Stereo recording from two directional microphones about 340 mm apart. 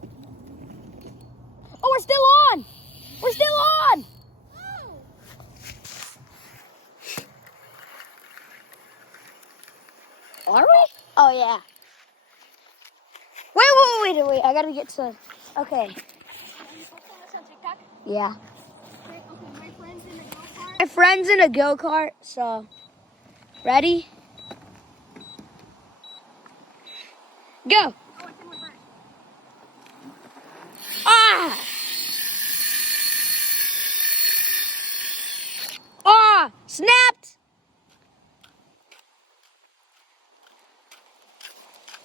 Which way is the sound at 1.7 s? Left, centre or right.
Centre.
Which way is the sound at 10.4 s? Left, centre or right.
Left.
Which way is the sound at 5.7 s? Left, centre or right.
Left.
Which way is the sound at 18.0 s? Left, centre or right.
Centre.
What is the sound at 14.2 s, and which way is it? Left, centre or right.
Speech, centre.